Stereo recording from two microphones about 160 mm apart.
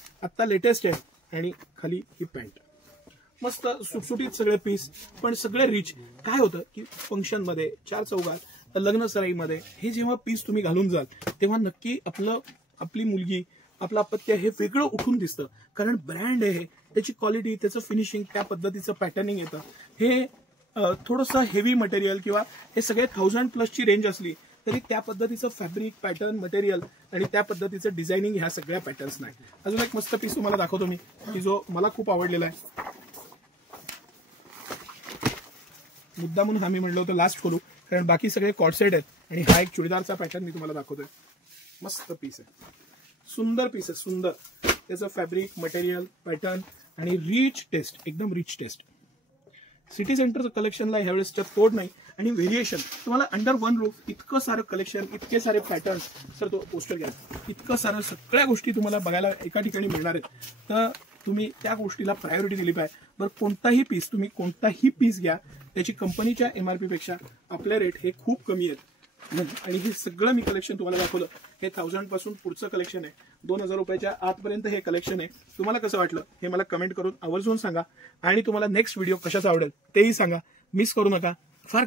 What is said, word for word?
आता लेटेस्ट आहे आणि खाली ही पॅन्ट मस्त सुटसुटीत सगळे पीस पण सगळे रिच. काय होतं की फंक्शन मध्ये चार चौघात लग्न सराईमध्ये हे जेव्हा पीस तुम्ही घालून जाल तेव्हा नक्की आपलं आपली मुलगी आपलं अपत्य हे वेगळं उठून दिसतं. कारण ब्रँड आहे, त्याची क्वालिटी, त्याचं फिनिशिंग, त्या पद्धतीचं पॅटर्निंग येतं. हे थोडंसं हेवी मटेरियल किंवा हे सगळे थाउजंड प्लसची रेंज असली तरी त्या पद्धतीचं फॅब्रिक पॅटर्न मटेरियल आणि त्या पद्धतीचं डिझायनिंग ह्या सगळ्या पॅटर्न्स नाही. अजून एक मस्त पीस तुम्हाला दाखवतो मी की जो मला खूप आवडलेला आहे. मुद्दा म्हणून आम्ही म्हणलो होतो लास्ट करू कारण बाकी सगळे कॉर्डसेट आहेत आणि हा एक चुडीदारचा पॅटर्न मी तुम्हाला दाखवतोय. मस्त पीस आहे, सुंदर पीस आहे, सुंदर. त्याचं फॅब्रिक मटेरियल पॅटर्न आणि रिच टेस्ट, एकदम रिच टेस्ट. सिटी सेंटरचं कलेक्शनला ह्यावेळेस तोड नाही आणि व्हेरिएशन तुम्हाला अंडर वन रूफ इतकं सारं कलेक्शन, इतके सारे पॅटर्न्स. सर तो पोस्टर घ्या, इतकं सारं सगळ्या गोष्टी तुम्हाला बघायला एका ठिकाणी मिळणार आहेत. तर तुम्ही त्या गोष्टीला प्रायोरिटी दिली पाहिजे. बरं कोणताही पीस तुम्ही कोणताही पीस घ्या त्याची कंपनीच्या एमआरपी पेक्षा आपले रेट हे खूप कमी आहेत. आणि हे सगळं मी कलेक्शन तुम्हाला दाखवलं. हे थाउजंड पासून पुढचं कलेक्शन आहे, दोन हजार रुपयाच्या आतपर्यंत हे कलेक्शन आहे. तुम्हाला कसं वाटलं हे मला कमेंट करून आवर्जून सांगा आणि तुम्हाला नेक्स्ट व्हिडिओ कशाचा आवडेल तेही सांगा. मिस करू नका. फार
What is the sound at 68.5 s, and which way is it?
Speech, 30° left (ahead or behind).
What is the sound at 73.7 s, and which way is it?
Speech, 20° left (ahead or behind).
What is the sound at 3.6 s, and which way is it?
Speech, 35° left (ahead or behind).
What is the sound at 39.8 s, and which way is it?
Speech, 35° left (ahead or behind).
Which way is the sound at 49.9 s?
45° left (ahead or behind).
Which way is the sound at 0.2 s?
40° left (ahead or behind).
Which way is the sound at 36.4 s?
45° left (ahead or behind).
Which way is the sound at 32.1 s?
40° left (ahead or behind).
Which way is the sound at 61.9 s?
35° left (ahead or behind).